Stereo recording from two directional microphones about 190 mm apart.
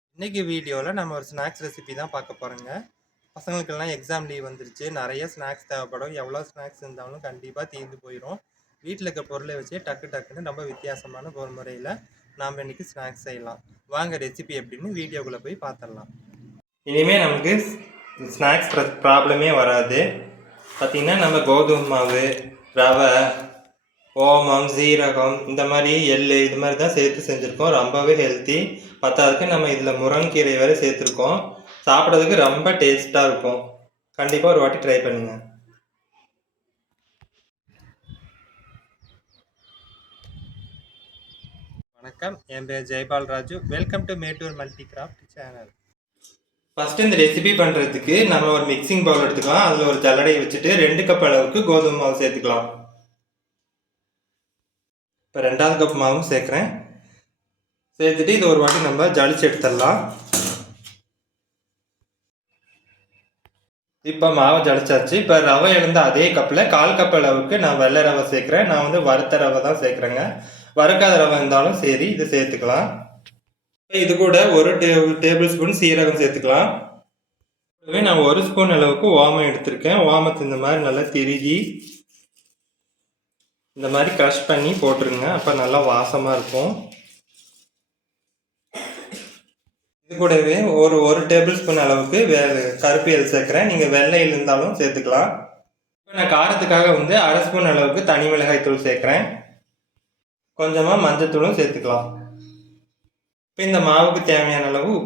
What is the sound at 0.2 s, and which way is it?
A man's voice, centre (ahead or behind).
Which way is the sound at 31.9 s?
20° right (ahead or behind).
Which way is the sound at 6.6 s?
5° left (ahead or behind).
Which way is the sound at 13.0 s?
Centre (ahead or behind).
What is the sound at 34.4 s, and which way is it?
A man's voice, 15° right (ahead or behind).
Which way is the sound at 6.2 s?
25° left (ahead or behind).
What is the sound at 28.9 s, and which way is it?
Speech, 20° right (ahead or behind).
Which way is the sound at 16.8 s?
15° right (ahead or behind).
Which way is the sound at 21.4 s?
15° right (ahead or behind).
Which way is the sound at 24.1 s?
15° right (ahead or behind).